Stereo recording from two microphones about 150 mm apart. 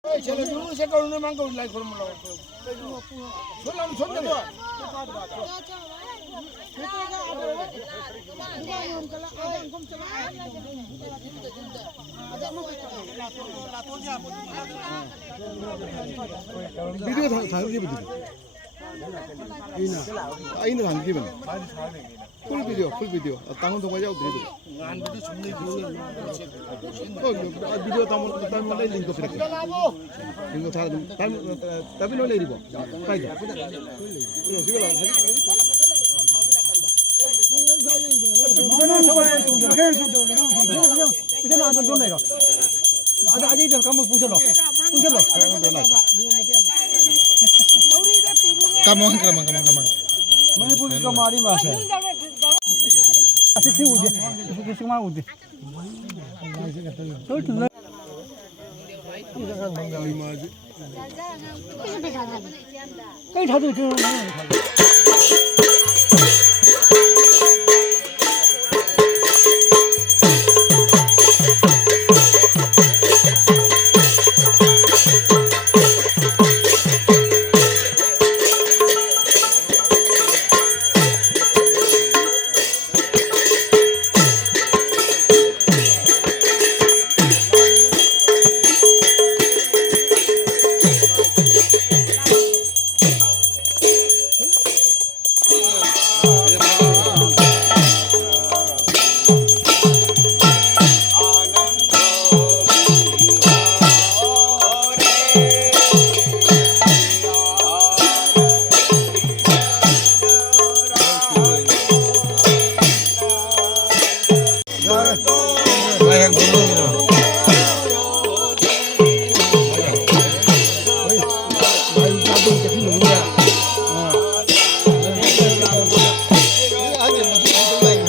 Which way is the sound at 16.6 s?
20° left (ahead or behind).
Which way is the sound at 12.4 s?
30° right (ahead or behind).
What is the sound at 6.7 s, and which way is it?
Speech, 20° right (ahead or behind).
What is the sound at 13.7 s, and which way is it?
Speech, 15° right (ahead or behind).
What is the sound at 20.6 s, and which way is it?
Speech, 90° left.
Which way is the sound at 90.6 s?
20° right (ahead or behind).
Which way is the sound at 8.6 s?
40° right (ahead or behind).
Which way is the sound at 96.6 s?
20° right (ahead or behind).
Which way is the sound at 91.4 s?
40° right (ahead or behind).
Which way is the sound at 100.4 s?
15° right (ahead or behind).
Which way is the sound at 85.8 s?
10° left (ahead or behind).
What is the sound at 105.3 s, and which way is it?
Music, 15° right (ahead or behind).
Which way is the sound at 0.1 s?
40° left (ahead or behind).